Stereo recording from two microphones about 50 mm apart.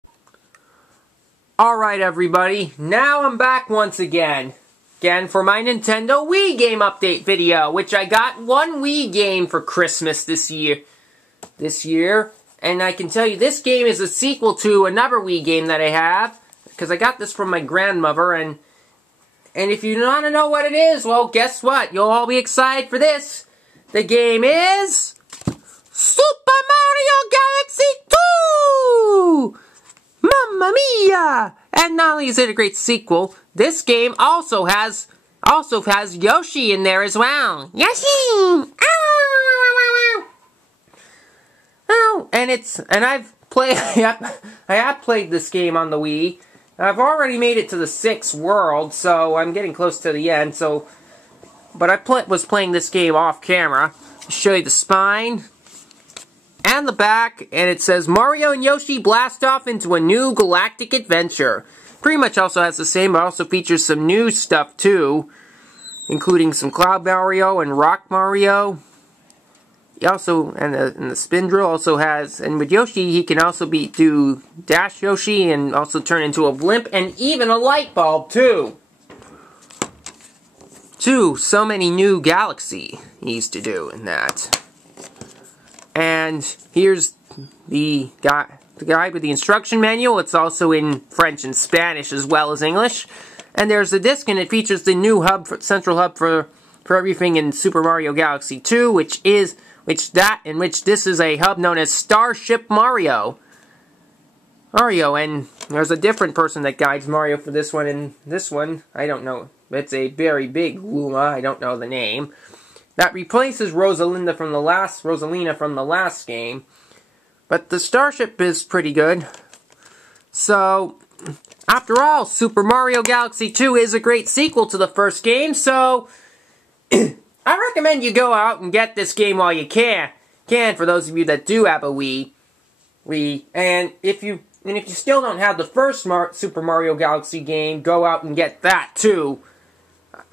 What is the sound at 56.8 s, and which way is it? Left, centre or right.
Speech, centre.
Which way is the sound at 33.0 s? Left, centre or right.
Right.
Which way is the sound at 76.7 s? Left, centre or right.
Left.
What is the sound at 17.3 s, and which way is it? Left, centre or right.
Speech, centre.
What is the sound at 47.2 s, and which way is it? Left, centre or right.
Speech, left.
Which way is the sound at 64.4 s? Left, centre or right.
Centre.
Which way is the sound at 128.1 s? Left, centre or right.
Centre.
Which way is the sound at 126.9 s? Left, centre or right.
Left.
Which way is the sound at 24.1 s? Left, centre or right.
Centre.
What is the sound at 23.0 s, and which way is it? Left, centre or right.
Speech, left.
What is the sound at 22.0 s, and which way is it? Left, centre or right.
Speech, centre.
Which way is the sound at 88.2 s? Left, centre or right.
Centre.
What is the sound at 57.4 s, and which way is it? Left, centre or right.
Speech, left.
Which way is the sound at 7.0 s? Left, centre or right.
Left.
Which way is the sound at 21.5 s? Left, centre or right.
Centre.